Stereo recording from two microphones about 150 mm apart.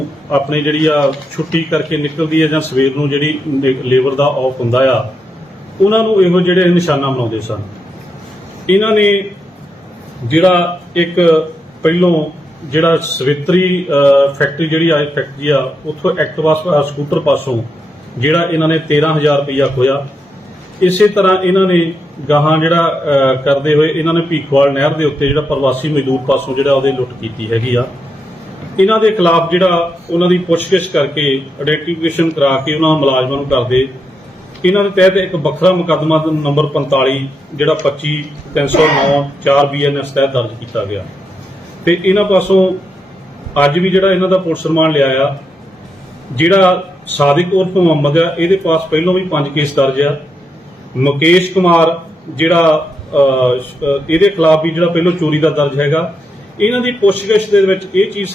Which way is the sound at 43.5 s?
10° left (ahead or behind).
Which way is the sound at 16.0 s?
10° left (ahead or behind).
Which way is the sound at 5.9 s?
15° left (ahead or behind).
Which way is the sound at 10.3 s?
10° left (ahead or behind).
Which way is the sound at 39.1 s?
10° left (ahead or behind).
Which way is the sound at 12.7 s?
15° left (ahead or behind).